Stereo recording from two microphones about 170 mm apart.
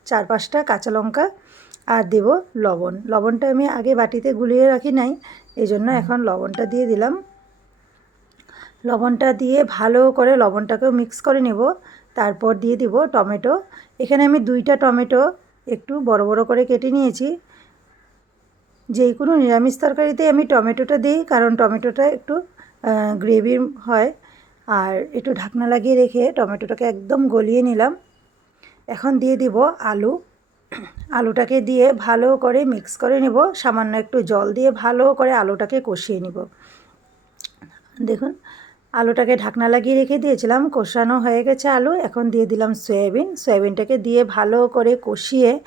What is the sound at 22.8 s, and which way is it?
A woman's voice, 20° right (ahead or behind).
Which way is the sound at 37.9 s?
20° right (ahead or behind).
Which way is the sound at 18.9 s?
20° right (ahead or behind).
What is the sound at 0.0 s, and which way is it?
Speech, 20° right (ahead or behind).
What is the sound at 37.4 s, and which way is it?
Chewing, 20° right (ahead or behind).